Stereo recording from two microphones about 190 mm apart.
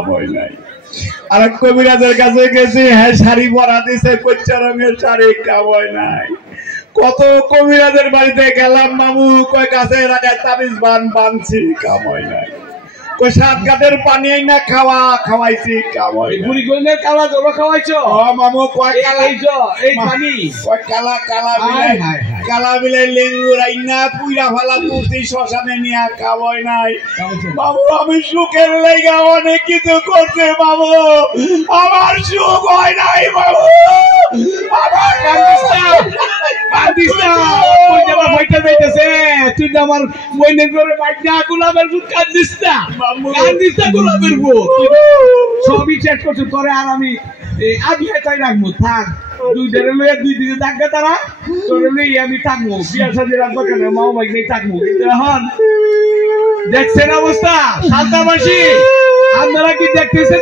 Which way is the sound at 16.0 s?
15° right (ahead or behind).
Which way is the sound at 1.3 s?
45° right (ahead or behind).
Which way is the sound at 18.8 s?
35° right (ahead or behind).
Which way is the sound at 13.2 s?
55° right (ahead or behind).